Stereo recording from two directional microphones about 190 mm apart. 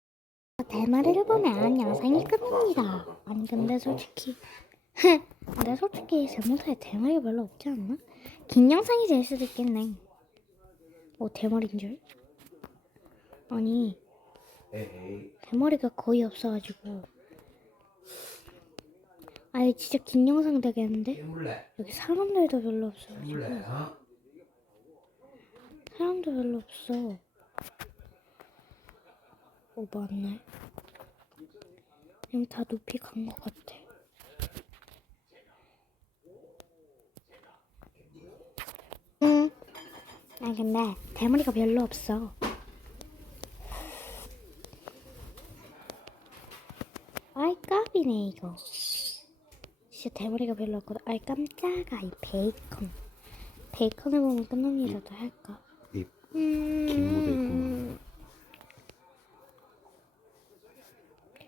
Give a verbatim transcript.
대마리를 보면 영상이 끝납니다. 아니 근데 솔직히 근데 솔직히 제 몬스터에 대마리 별로 없지 않나? 긴 영상이 될 수도 있겠네. 어 대마리인 줄? 아니 대마리가 거의 없어가지고 아니 진짜 긴 영상 되겠는데? 여기 사람들도 별로 없어가지고 사람도 별로 없어. 어 맞네. 그냥 다 높이 간 것 같아. 응. 아니 근데 대머리가 별로 없어. 아이 깝이네 이거. 진짜 대머리가 별로 없거든. 아이 깜짝아 이 베이컨. 베이컨을 보면 끝남이라도 할까? 이 긴 모델 있구만.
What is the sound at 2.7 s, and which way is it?
Speech, 25° left (ahead or behind).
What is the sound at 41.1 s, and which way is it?
Speech, 10° left (ahead or behind).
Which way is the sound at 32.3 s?
10° left (ahead or behind).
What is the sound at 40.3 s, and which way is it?
Speech, 10° left (ahead or behind).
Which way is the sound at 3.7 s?
5° left (ahead or behind).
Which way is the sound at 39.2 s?
20° left (ahead or behind).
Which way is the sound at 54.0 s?
10° left (ahead or behind).